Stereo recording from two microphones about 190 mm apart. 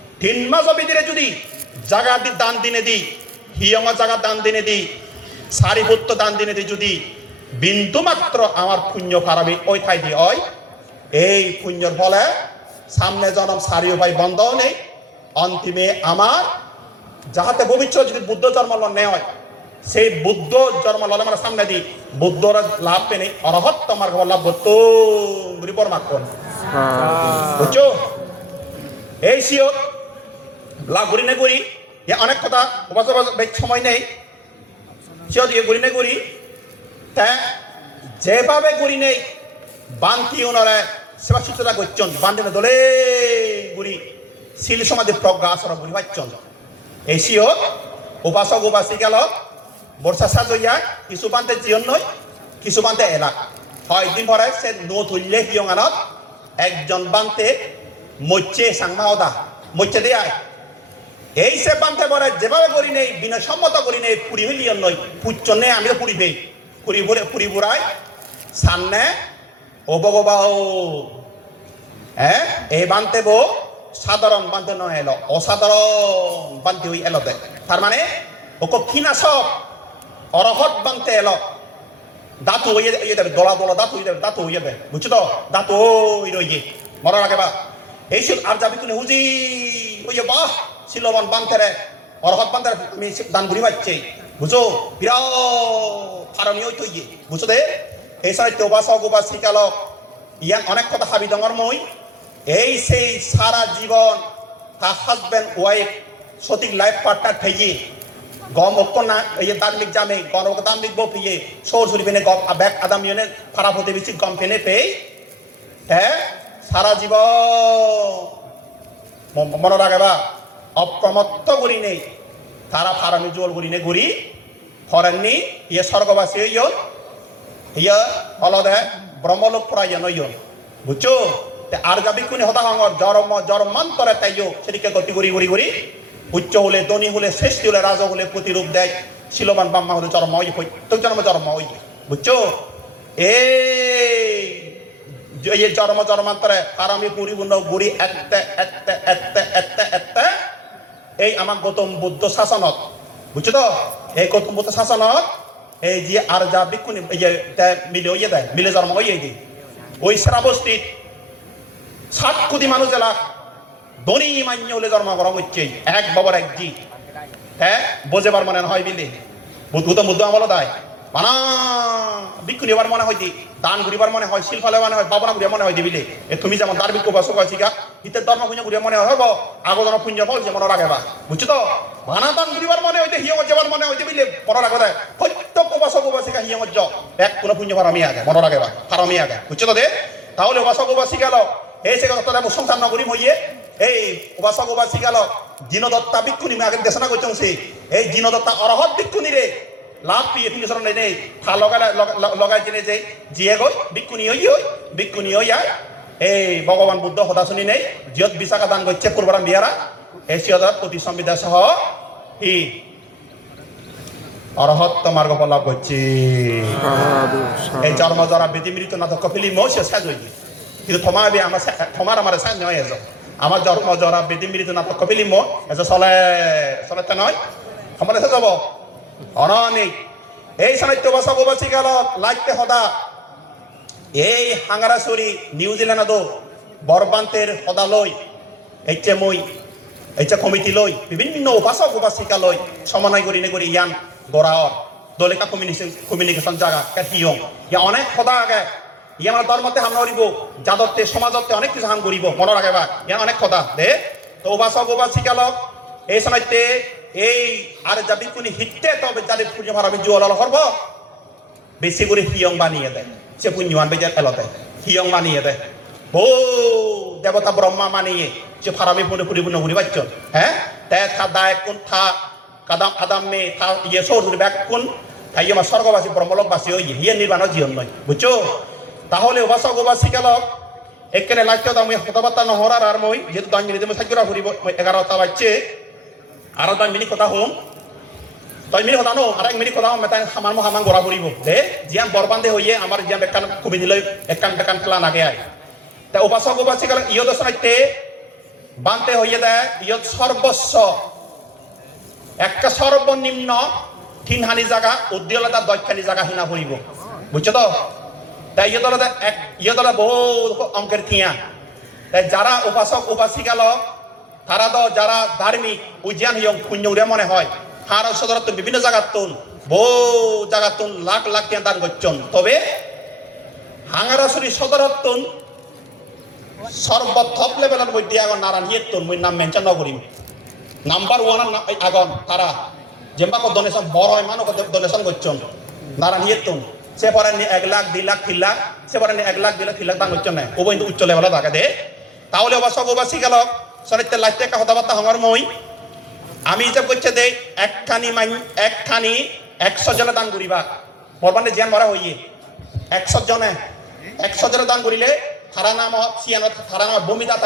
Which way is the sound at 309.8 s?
10° left (ahead or behind).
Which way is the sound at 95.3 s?
15° left (ahead or behind).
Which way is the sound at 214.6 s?
10° left (ahead or behind).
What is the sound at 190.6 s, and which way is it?
A man's voice, 5° left (ahead or behind).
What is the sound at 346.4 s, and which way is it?
A man's voice, centre (ahead or behind).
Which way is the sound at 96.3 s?
15° left (ahead or behind).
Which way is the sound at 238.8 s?
15° left (ahead or behind).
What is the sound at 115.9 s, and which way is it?
A man's voice, 15° left (ahead or behind).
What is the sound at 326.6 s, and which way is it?
A man's voice, 20° left (ahead or behind).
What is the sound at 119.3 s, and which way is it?
A man's voice, 10° left (ahead or behind).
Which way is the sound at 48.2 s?
10° left (ahead or behind).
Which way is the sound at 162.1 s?
10° left (ahead or behind).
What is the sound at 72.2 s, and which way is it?
A man's voice, 15° left (ahead or behind).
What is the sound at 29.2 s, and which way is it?
A man's voice, 10° left (ahead or behind).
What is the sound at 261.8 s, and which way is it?
A man's voice, 10° left (ahead or behind).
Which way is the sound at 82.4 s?
10° left (ahead or behind).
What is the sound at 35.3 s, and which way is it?
A man's voice, 10° left (ahead or behind).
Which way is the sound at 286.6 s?
10° left (ahead or behind).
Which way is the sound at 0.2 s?
10° left (ahead or behind).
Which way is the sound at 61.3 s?
15° left (ahead or behind).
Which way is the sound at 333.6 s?
25° left (ahead or behind).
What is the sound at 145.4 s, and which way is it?
A man's voice, 10° left (ahead or behind).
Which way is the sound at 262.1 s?
10° left (ahead or behind).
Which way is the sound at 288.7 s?
10° left (ahead or behind).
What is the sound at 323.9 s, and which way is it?
A man's voice, 10° left (ahead or behind).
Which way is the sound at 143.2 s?
10° left (ahead or behind).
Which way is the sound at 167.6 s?
10° left (ahead or behind).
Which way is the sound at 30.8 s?
10° left (ahead or behind).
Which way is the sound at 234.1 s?
15° left (ahead or behind).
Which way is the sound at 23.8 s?
10° left (ahead or behind).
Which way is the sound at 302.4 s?
10° left (ahead or behind).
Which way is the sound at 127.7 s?
15° left (ahead or behind).